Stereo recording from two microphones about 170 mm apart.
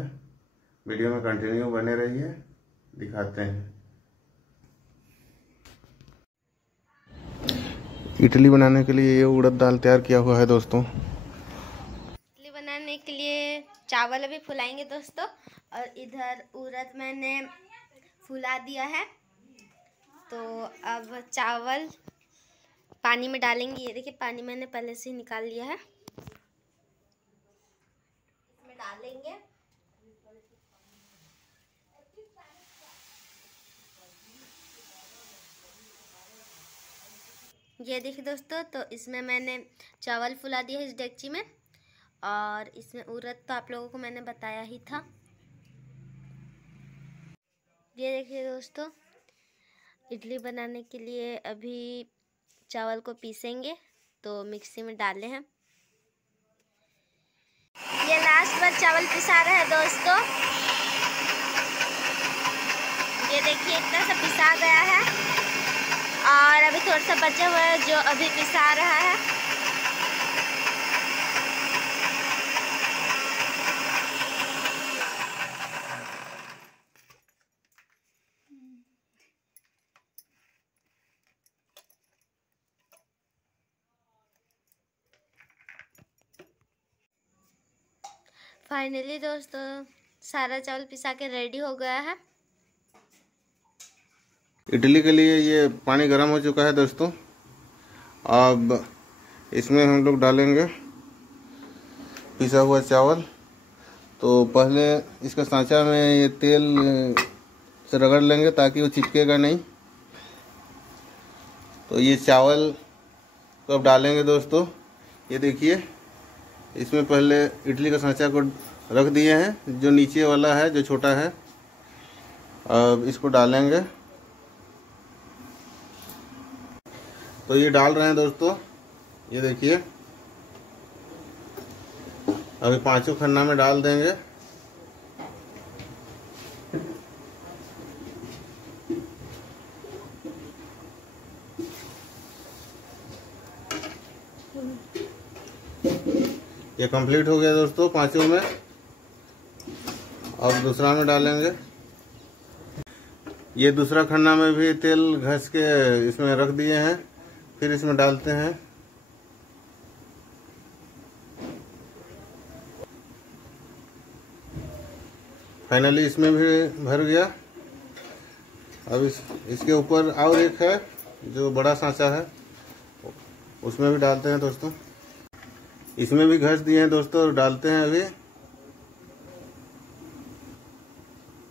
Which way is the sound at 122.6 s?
Centre (ahead or behind).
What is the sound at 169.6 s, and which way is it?
Speech, 20° left (ahead or behind).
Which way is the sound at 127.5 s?
20° left (ahead or behind).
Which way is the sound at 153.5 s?
10° left (ahead or behind).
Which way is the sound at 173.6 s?
20° left (ahead or behind).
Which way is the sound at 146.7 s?
20° left (ahead or behind).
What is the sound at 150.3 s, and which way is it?
A man's voice, 25° left (ahead or behind).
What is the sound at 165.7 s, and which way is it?
Speech, 20° left (ahead or behind).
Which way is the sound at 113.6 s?
5° left (ahead or behind).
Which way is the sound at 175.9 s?
15° left (ahead or behind).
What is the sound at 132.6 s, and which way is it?
Speech, 20° left (ahead or behind).